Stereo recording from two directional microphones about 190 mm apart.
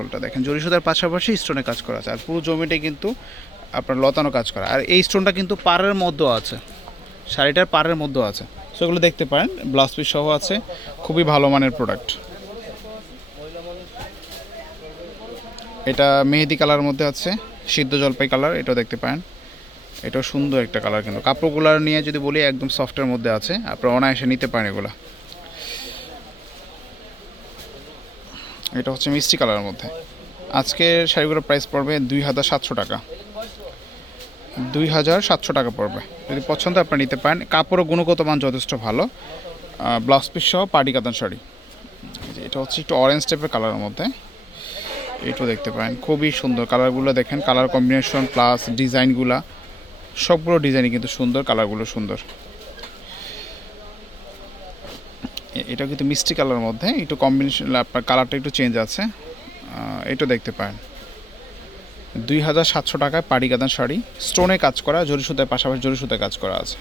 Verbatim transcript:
দেখেন জরি সুতার পাশাপাশি স্টোনে কাজ করা আছে, আর পুরো জমিটা কিন্তু আপনার লতানো কাজ করা, আর এই স্টোনটা কিন্তু পাড়ের মধ্যেও আছে, শাড়িটার পাড়ের মধ্যেও আছে। সো এগুলো দেখতে পারেন, ব্লাউজ পিস সহ আছে, খুবই ভালো মানের প্রোডাক্ট। এটা মেহেদি কালার মধ্যে আছে, সিদ্ধ জলপাই কালার, এটাও দেখতে পারেন, এটাও সুন্দর একটা কালার। কিন্তু কাপড়গুলো নিয়ে যদি বলি একদম সফটের মধ্যে আছে, আপনারা অনায়াসে নিতে পারেন এগুলো। এটা হচ্ছে মিষ্টি কালারের মধ্যে। আজকের শাড়িগুলোর প্রাইস পড়বে দুই হাজার সাতশো টাকা, দুই হাজার সাতশো টাকা পড়বে। যদি পছন্দ আপনারা নিতে পারেন, কাপড় ও গুণগত মান যথেষ্ট ভালো, ব্লাউজ পিস সহ পার্টি কাতান শাড়ি। এটা হচ্ছে একটু অরেঞ্জ টাইপের কালারের মধ্যে, এটাও দেখতে পারেন, খুবই সুন্দর কালারগুলো দেখেন, কালার কম্বিনেশন প্লাস ডিজাইনগুলা সবগুলো ডিজাইনই কিন্তু সুন্দর, কালারগুলো সুন্দর। এটা কিন্তু মিষ্টি কালারের মধ্যে, একটু কম্বিনেশন আপনার কালারটা একটু চেঞ্জ আছে, এটা দেখতে পারেন। দুই হাজার সাতশো টাকায় পাড়ি কাতান শাড়ি, স্টোনে কাজ করা, জরি সুতার পাশাপাশি জরি সুতায় কাজ করা আছে।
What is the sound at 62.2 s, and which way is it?
A man's voice, 25° left (ahead or behind).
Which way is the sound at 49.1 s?
15° left (ahead or behind).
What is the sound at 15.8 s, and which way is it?
Speech, 20° left (ahead or behind).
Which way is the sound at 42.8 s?
15° left (ahead or behind).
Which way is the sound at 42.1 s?
25° left (ahead or behind).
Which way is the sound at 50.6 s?
15° left (ahead or behind).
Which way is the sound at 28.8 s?
20° left (ahead or behind).